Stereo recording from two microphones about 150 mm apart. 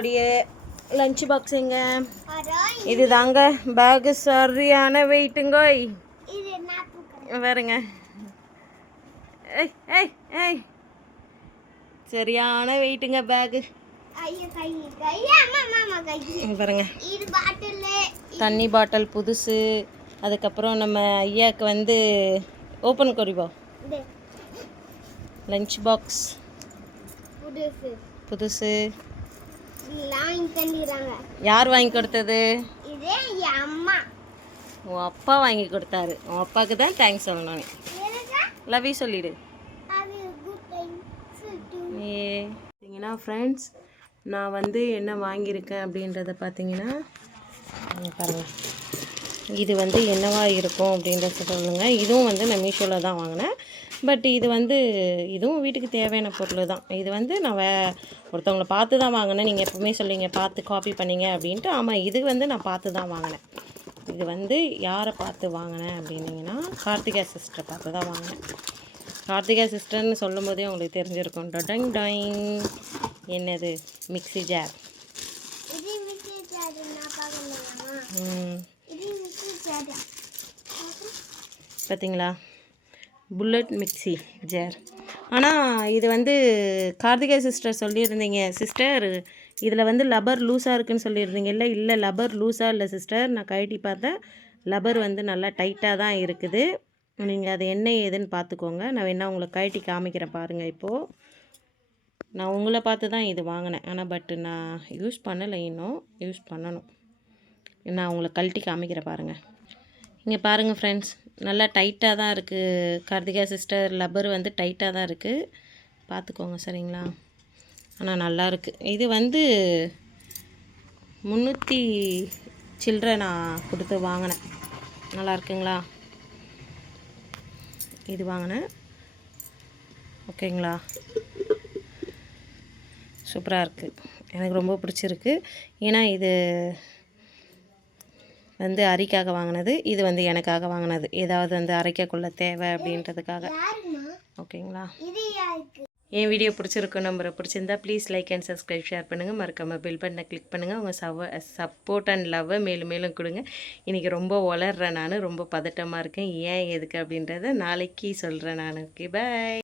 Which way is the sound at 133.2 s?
15° right (ahead or behind).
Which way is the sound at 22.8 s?
40° right (ahead or behind).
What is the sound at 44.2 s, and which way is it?
Speech, 5° right (ahead or behind).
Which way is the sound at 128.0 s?
10° right (ahead or behind).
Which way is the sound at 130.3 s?
15° right (ahead or behind).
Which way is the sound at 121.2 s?
15° right (ahead or behind).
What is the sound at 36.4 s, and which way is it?
Speech, 70° right (ahead or behind).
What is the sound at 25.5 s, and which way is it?
Speech, 35° right (ahead or behind).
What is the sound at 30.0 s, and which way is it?
A child's voice, 25° left (ahead or behind).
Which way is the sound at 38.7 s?
20° right (ahead or behind).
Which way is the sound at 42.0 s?
25° right (ahead or behind).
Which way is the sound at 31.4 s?
25° right (ahead or behind).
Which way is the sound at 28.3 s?
25° right (ahead or behind).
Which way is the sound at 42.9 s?
5° left (ahead or behind).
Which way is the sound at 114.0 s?
30° right (ahead or behind).